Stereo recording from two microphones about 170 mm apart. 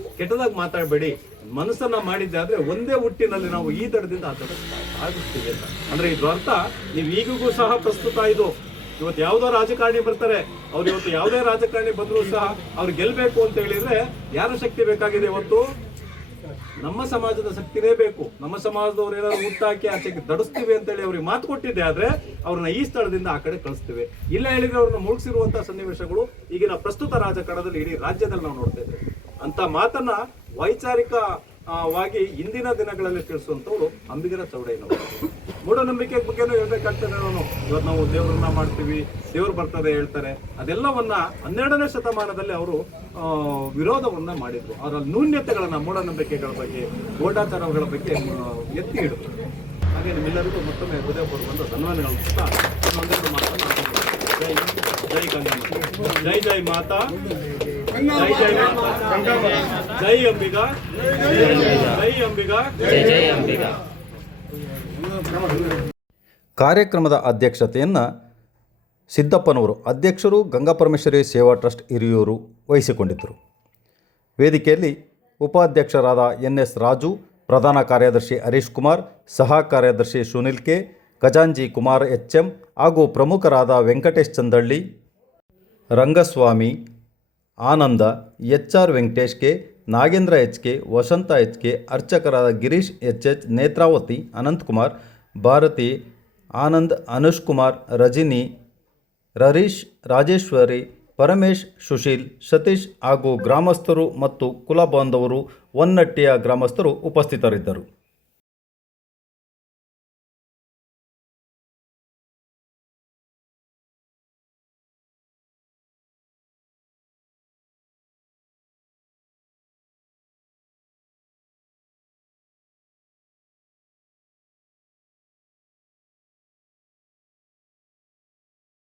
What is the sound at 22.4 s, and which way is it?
A man's voice, 5° right (ahead or behind).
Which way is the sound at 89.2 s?
20° left (ahead or behind).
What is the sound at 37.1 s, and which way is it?
Speech, 55° right (ahead or behind).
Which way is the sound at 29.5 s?
5° right (ahead or behind).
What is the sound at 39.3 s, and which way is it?
A man's voice, 5° right (ahead or behind).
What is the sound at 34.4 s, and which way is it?
A man's voice, 5° left (ahead or behind).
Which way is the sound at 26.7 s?
Centre (ahead or behind).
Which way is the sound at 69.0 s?
20° left (ahead or behind).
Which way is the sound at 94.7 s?
Centre (ahead or behind).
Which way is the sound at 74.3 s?
15° left (ahead or behind).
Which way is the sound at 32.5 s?
Centre (ahead or behind).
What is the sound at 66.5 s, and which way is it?
Speech, 20° left (ahead or behind).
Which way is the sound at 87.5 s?
20° left (ahead or behind).